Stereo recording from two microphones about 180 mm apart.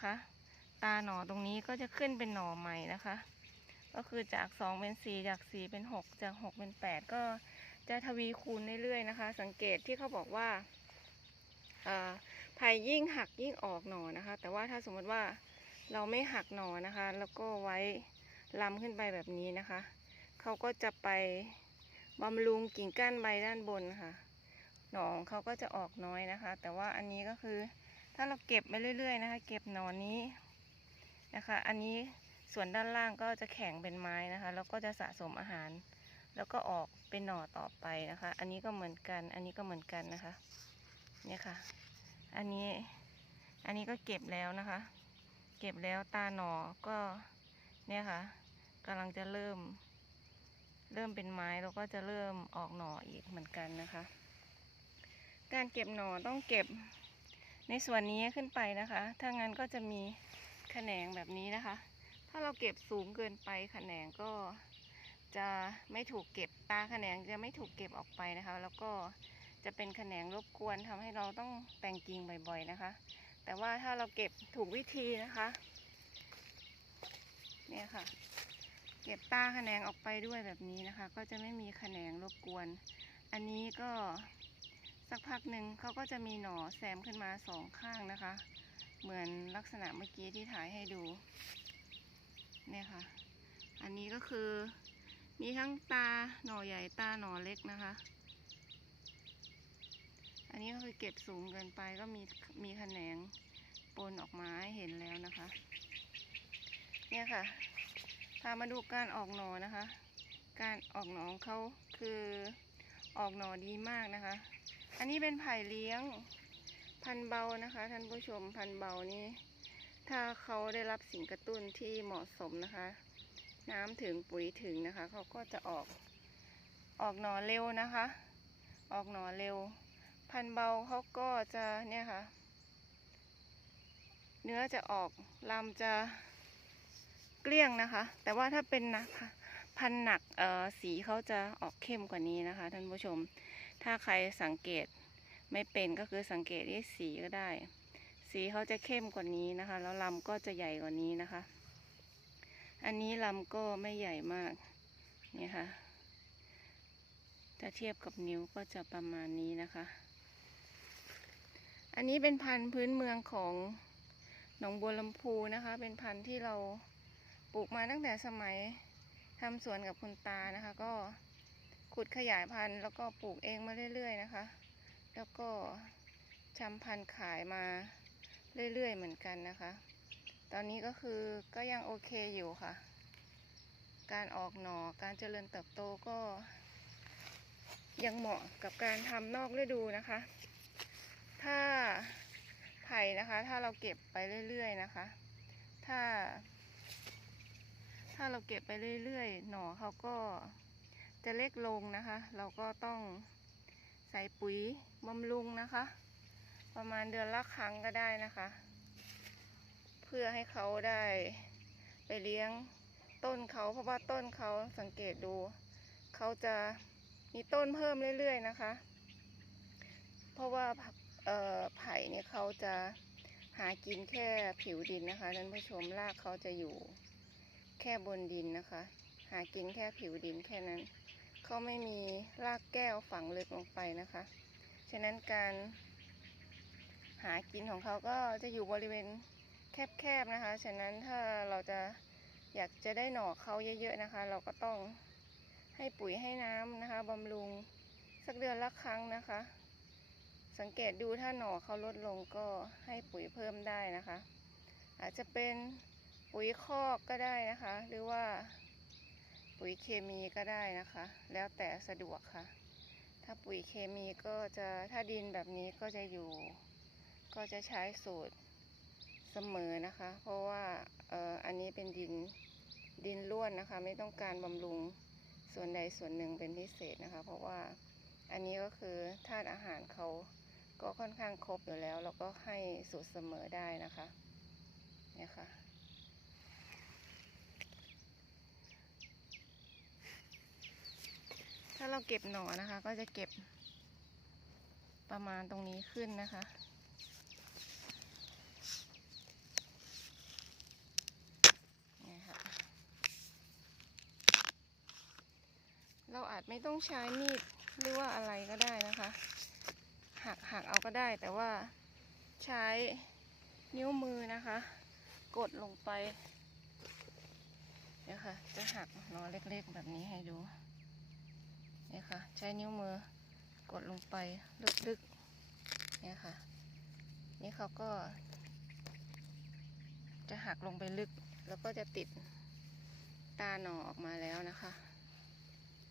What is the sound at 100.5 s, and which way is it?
Speech, 5° left (ahead or behind).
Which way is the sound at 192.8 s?
15° left (ahead or behind).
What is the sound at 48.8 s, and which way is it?
Speech, 5° left (ahead or behind).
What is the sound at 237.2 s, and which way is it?
A woman's voice, 15° left (ahead or behind).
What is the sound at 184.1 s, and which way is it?
Speech, 15° left (ahead or behind).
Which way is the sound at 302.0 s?
5° right (ahead or behind).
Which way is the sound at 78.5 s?
65° left (ahead or behind).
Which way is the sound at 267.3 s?
10° left (ahead or behind).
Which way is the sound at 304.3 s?
5° right (ahead or behind).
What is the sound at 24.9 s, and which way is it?
Speech, 15° left (ahead or behind).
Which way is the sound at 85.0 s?
5° left (ahead or behind).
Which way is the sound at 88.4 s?
70° left (ahead or behind).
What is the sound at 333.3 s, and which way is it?
Speech, centre (ahead or behind).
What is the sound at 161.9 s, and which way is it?
Speech, 20° left (ahead or behind).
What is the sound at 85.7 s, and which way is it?
Speech, 5° right (ahead or behind).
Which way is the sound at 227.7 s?
20° left (ahead or behind).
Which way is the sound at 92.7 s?
Centre (ahead or behind).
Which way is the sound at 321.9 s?
5° right (ahead or behind).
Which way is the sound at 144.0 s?
Centre (ahead or behind).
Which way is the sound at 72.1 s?
10° left (ahead or behind).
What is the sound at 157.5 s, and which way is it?
Speech, centre (ahead or behind).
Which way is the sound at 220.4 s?
10° left (ahead or behind).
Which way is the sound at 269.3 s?
15° left (ahead or behind).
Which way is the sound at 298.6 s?
Centre (ahead or behind).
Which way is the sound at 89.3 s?
5° left (ahead or behind).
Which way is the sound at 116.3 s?
70° left (ahead or behind).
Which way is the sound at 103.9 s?
5° right (ahead or behind).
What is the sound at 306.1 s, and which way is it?
Speech, 5° right (ahead or behind).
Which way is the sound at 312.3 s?
10° right (ahead or behind).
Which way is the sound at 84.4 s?
70° left (ahead or behind).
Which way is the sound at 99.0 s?
65° left (ahead or behind).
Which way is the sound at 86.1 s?
5° left (ahead or behind).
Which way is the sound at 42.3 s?
10° left (ahead or behind).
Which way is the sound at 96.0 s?
Centre (ahead or behind).